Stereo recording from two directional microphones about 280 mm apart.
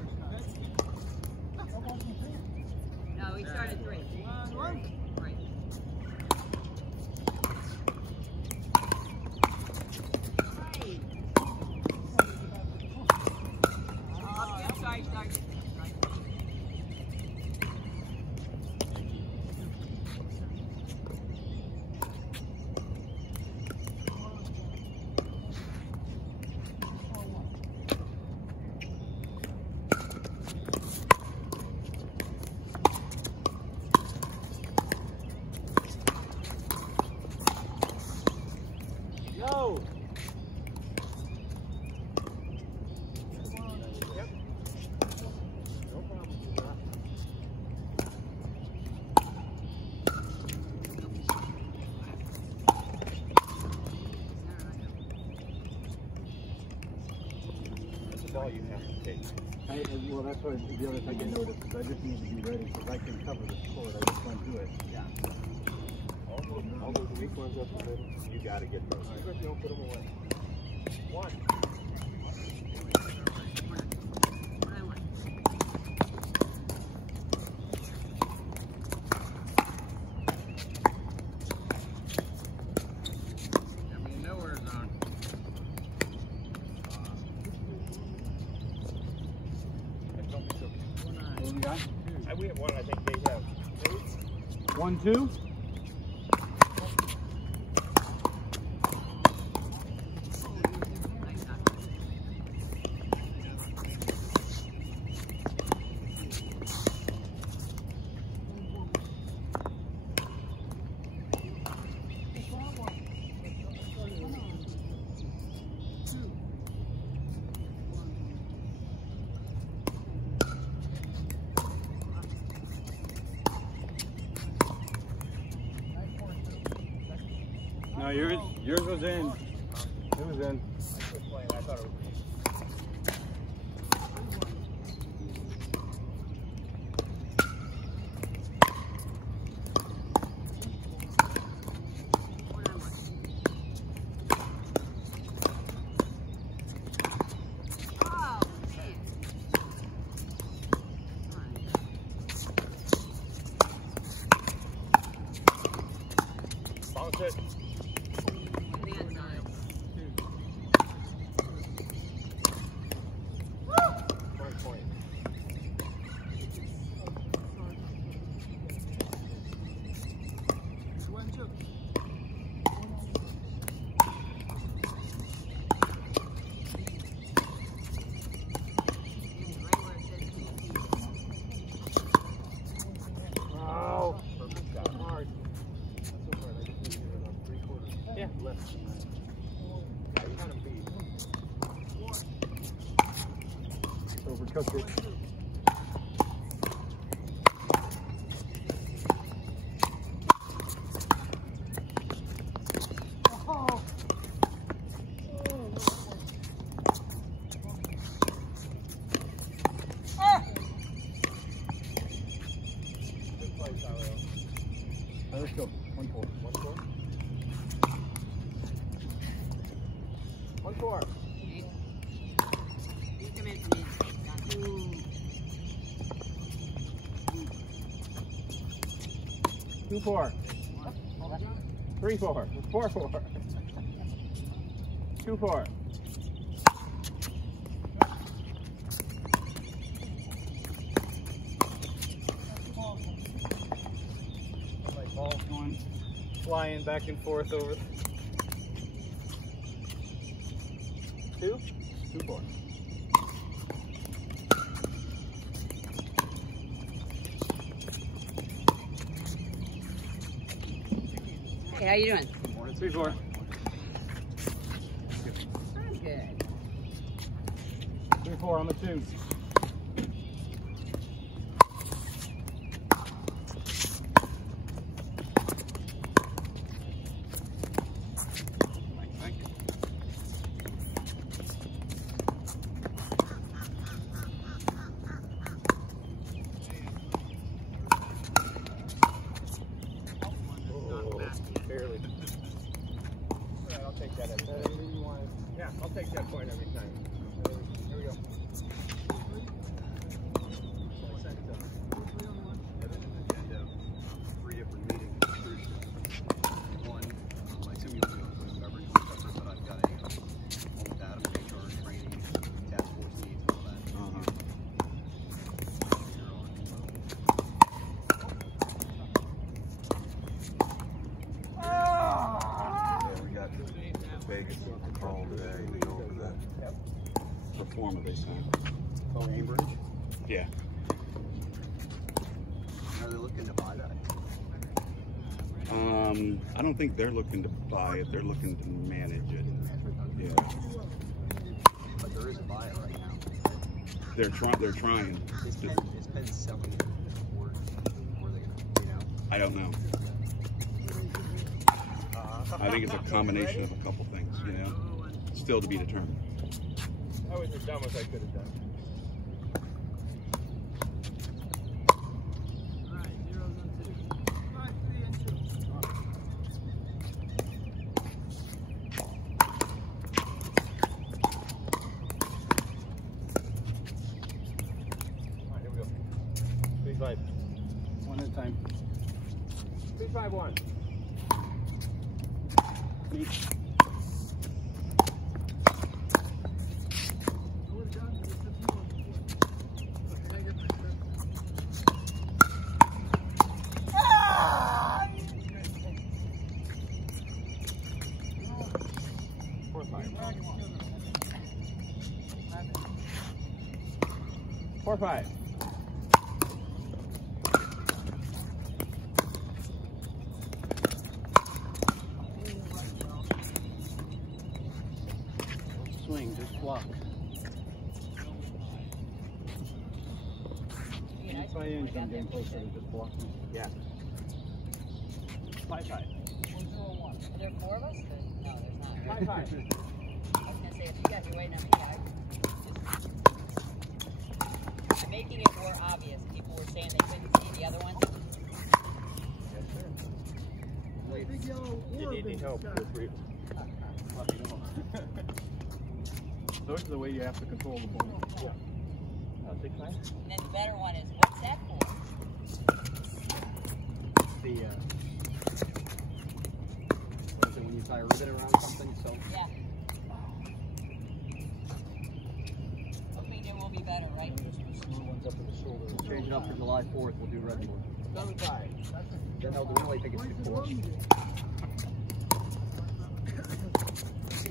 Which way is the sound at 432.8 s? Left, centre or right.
Centre.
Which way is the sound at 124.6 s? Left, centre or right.
Centre.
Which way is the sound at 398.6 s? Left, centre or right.
Centre.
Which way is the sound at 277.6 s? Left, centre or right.
Centre.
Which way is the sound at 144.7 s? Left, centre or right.
Centre.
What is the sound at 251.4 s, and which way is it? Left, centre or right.
Squawk, centre.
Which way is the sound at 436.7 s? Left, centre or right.
Centre.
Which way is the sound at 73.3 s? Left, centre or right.
Left.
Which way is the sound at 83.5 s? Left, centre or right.
Centre.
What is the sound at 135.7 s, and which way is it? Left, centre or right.
Whispering, left.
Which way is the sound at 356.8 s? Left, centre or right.
Centre.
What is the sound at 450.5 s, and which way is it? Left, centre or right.
Speech, right.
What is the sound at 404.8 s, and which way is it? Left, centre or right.
Speech, centre.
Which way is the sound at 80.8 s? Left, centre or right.
Centre.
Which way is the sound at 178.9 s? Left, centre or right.
Left.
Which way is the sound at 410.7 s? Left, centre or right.
Centre.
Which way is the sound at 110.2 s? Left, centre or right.
Left.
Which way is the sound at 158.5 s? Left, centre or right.
Centre.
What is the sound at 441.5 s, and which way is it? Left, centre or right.
Speech, centre.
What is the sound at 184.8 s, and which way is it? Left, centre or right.
Vehicle, left.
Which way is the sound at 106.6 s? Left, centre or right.
Centre.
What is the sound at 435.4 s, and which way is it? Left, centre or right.
Honk, centre.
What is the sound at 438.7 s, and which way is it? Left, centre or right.
Chop, centre.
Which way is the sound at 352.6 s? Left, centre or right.
Left.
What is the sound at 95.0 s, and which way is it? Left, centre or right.
Speech, centre.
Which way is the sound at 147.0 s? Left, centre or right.
Left.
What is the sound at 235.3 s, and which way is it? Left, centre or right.
Speech, centre.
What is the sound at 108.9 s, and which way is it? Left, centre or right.
Chop, left.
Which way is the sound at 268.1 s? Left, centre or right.
Centre.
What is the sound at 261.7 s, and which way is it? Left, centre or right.
Speech, right.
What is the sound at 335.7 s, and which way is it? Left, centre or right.
Speech, left.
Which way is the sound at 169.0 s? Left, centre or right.
Left.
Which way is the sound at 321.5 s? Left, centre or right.
Centre.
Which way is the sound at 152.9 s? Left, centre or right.
Centre.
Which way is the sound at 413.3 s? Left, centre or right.
Centre.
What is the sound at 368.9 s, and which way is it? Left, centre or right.
Chop, centre.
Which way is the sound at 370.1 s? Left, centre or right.
Centre.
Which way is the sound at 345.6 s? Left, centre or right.
Centre.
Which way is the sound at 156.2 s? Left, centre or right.
Centre.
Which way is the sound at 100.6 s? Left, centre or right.
Centre.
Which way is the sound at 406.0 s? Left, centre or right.
Centre.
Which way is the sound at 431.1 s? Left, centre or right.
Right.